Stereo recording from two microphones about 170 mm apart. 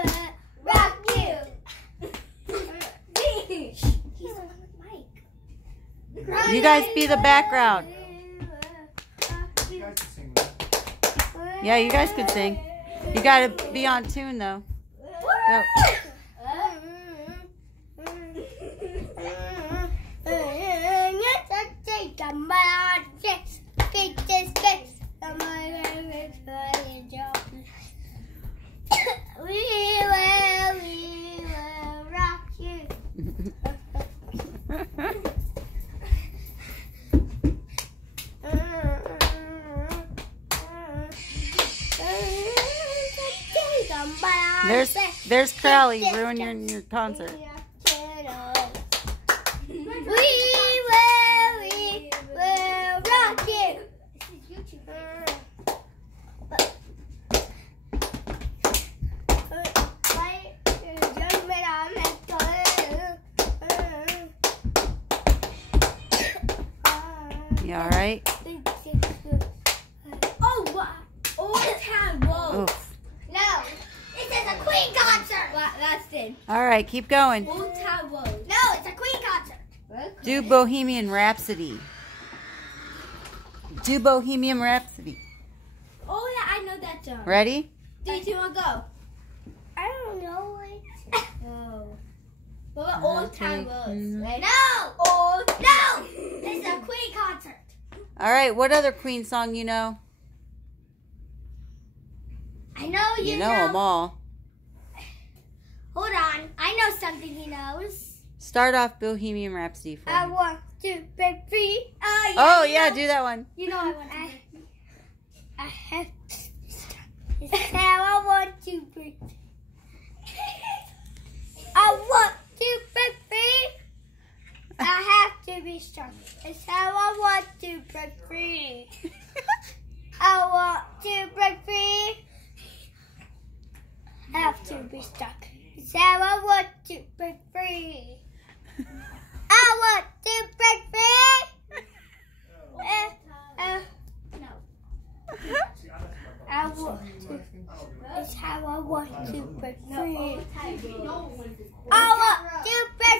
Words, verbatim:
Papa, rock you. He's the one with Mike. You guys be the background. You guys can sing. Yeah, you guys can sing. You gotta be on tune though. Go. We will, we will rock you. There's, there's Crowley ruining your concert. We will, we will rock you. You all right? Oh, wow. Oh, time. Whoa. Oof. No. This is a Queen concert. Well, that's it. All right, keep going. Old Town Road. No, it's a Queen concert. Do Bohemian Rhapsody. Do Bohemian Rhapsody. Oh, yeah, I know that song. Ready? Three, two, one, go. I don't know it. Oh. What about Old Town Road? No! Old No! This is a Queen concert. All right, what other Queen song you know? I know you, you know. You know them all. Hold on. I know something he knows. Start off Bohemian Rhapsody for I me. want to be free. Oh, yeah, oh, yeah know. do that one. You know I want to I, I have to. Now I want to be I want to be free. I have to be strong. It's how I want to break free. I want to break free. I have to be stuck. It's how I want to break free. I want to break free. uh, uh, no. I want to. It's how I want to break free. I want to break free.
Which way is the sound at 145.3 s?
5° right (ahead or behind).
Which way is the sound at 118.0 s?
15° left (ahead or behind).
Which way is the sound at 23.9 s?
25° left (ahead or behind).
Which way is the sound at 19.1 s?
25° left (ahead or behind).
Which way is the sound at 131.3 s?
20° left (ahead or behind).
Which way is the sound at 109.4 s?
Centre (ahead or behind).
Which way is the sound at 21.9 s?
20° left (ahead or behind).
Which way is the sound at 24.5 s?
25° left (ahead or behind).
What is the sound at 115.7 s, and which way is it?
A child's voice, 20° left (ahead or behind).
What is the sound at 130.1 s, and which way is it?
A child's voice, 20° left (ahead or behind).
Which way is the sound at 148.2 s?
20° left (ahead or behind).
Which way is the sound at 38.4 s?
25° left (ahead or behind).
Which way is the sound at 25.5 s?
25° left (ahead or behind).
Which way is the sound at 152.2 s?
20° left (ahead or behind).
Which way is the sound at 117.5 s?
10° left (ahead or behind).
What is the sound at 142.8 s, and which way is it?
Child singing, 20° left (ahead or behind).